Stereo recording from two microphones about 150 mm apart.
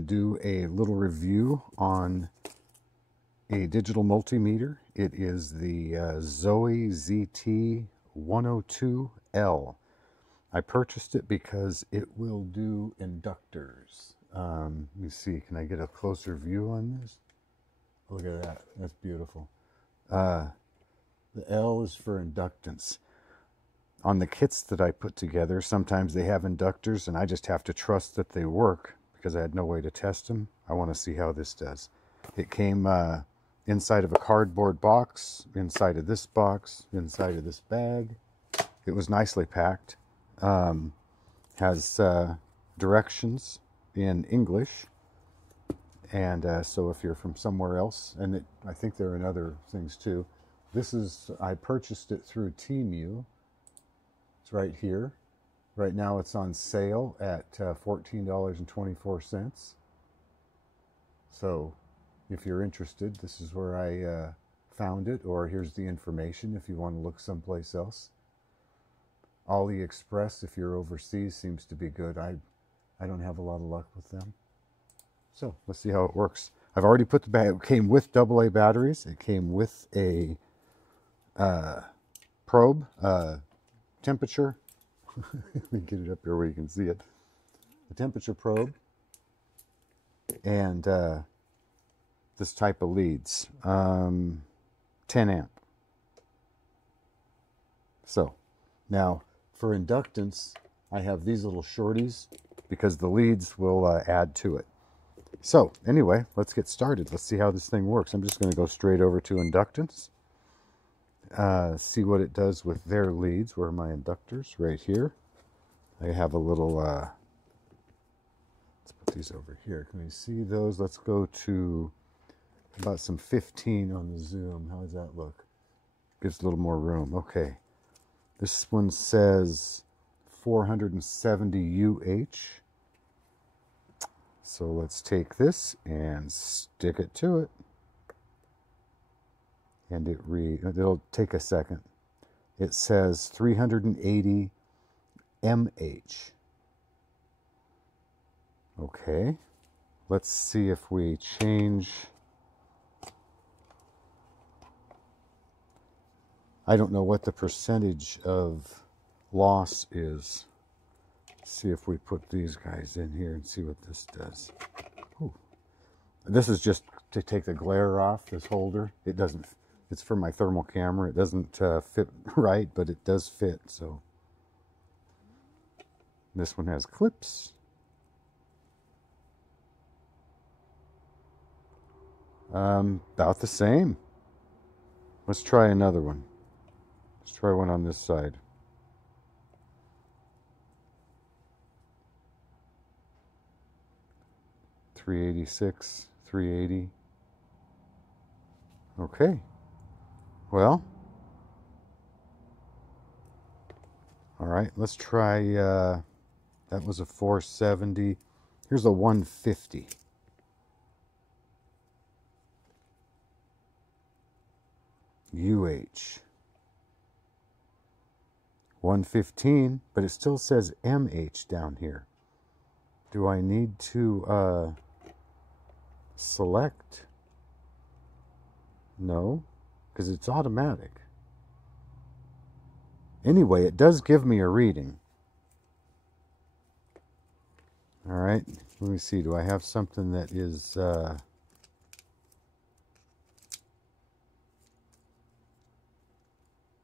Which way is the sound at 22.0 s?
30° right (ahead or behind).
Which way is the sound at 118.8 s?
20° right (ahead or behind).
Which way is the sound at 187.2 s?
10° right (ahead or behind).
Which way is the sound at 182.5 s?
10° right (ahead or behind).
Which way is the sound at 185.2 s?
10° right (ahead or behind).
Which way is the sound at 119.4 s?
30° right (ahead or behind).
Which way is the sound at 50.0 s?
35° right (ahead or behind).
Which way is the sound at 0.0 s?
5° right (ahead or behind).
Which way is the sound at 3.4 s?
Centre (ahead or behind).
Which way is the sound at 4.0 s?
15° right (ahead or behind).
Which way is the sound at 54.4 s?
25° right (ahead or behind).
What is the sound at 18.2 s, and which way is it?
Speech, 30° right (ahead or behind).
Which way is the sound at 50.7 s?
20° right (ahead or behind).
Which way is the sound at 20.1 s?
10° right (ahead or behind).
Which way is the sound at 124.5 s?
25° right (ahead or behind).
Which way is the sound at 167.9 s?
30° right (ahead or behind).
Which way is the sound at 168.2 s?
10° right (ahead or behind).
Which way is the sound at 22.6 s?
5° right (ahead or behind).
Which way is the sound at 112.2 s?
Centre (ahead or behind).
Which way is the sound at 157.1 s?
25° right (ahead or behind).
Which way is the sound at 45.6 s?
5° right (ahead or behind).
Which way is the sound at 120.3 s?
30° right (ahead or behind).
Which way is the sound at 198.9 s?
10° right (ahead or behind).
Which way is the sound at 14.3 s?
25° right (ahead or behind).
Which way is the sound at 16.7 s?
15° right (ahead or behind).